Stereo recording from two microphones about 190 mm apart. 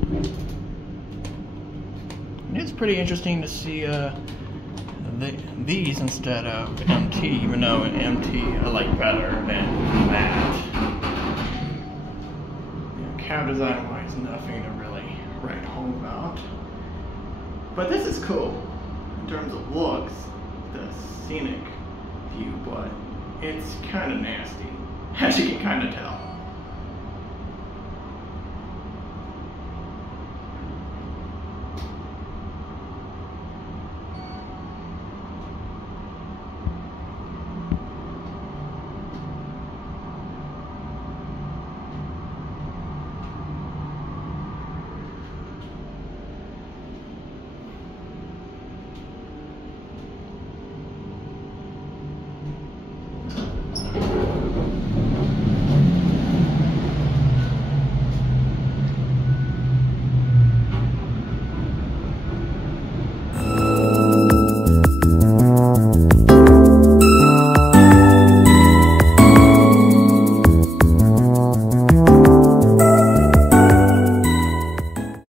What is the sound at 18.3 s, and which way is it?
Speech, 5° right (ahead or behind).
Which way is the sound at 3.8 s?
Centre (ahead or behind).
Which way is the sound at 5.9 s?
10° right (ahead or behind).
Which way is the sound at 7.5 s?
5° right (ahead or behind).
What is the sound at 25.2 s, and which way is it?
Speech, 10° right (ahead or behind).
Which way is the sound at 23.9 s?
10° right (ahead or behind).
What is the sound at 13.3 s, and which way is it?
Speech, 10° right (ahead or behind).